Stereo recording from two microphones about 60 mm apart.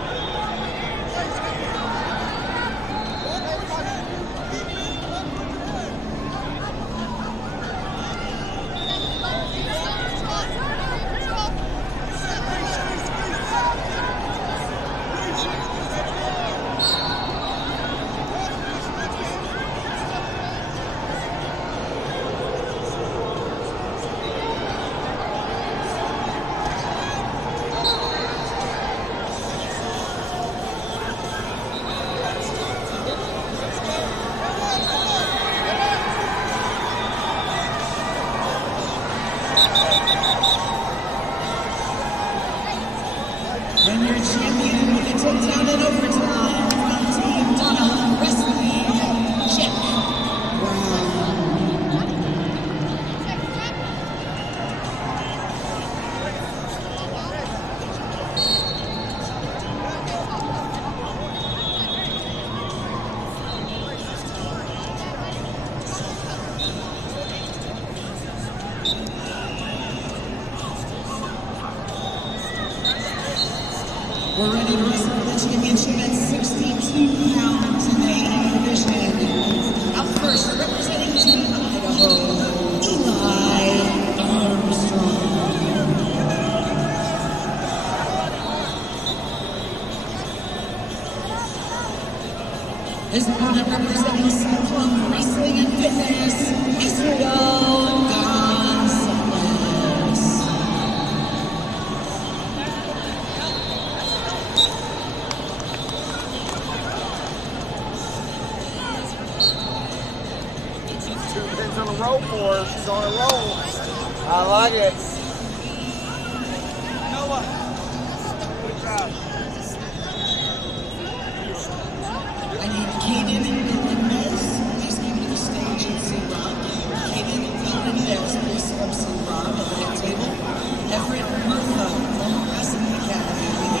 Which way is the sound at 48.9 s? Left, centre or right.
Centre.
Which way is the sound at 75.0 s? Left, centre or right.
Left.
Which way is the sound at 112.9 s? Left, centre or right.
Right.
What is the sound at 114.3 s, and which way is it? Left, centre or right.
Speech, right.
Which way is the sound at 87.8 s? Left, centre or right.
Centre.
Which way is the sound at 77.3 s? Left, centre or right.
Centre.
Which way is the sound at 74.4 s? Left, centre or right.
Right.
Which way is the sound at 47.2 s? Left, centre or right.
Centre.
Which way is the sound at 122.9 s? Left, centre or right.
Right.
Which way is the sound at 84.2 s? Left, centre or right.
Right.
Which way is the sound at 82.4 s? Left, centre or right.
Centre.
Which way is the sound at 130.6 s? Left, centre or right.
Centre.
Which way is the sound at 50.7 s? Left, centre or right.
Centre.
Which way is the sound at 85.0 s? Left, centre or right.
Centre.